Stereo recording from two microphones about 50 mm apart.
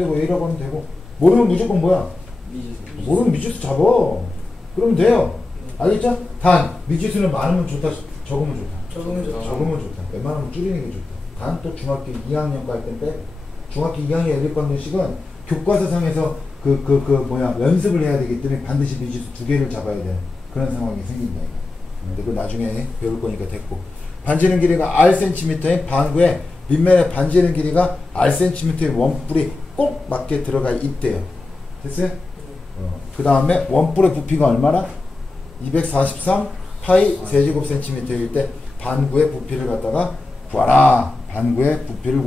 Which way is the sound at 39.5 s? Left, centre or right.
Centre.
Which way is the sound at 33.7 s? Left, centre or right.
Left.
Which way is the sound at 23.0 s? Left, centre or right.
Centre.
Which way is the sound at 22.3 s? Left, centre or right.
Left.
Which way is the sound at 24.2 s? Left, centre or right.
Left.